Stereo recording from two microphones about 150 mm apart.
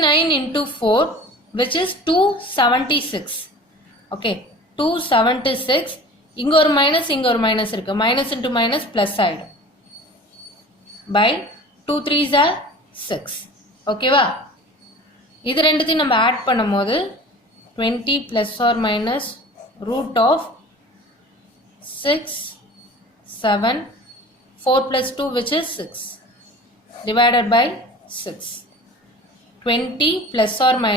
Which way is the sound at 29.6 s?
35° left (ahead or behind).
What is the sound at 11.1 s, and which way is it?
A woman's voice, 35° left (ahead or behind).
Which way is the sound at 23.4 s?
35° left (ahead or behind).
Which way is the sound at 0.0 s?
35° left (ahead or behind).